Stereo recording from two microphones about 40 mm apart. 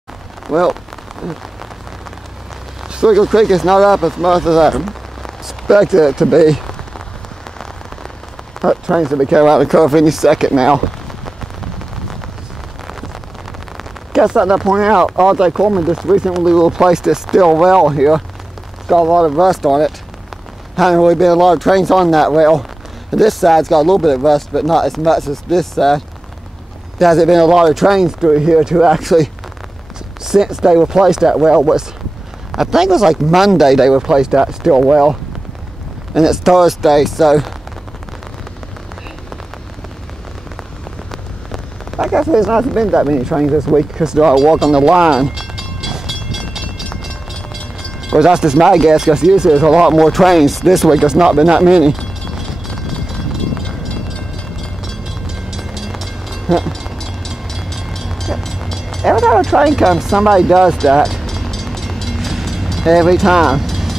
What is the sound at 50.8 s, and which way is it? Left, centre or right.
Speech, centre.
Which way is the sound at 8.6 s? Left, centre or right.
Centre.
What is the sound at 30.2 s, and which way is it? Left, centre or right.
Speech, centre.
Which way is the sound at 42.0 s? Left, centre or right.
Centre.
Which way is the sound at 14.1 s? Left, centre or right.
Centre.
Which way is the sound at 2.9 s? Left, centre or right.
Centre.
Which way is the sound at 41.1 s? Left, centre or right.
Centre.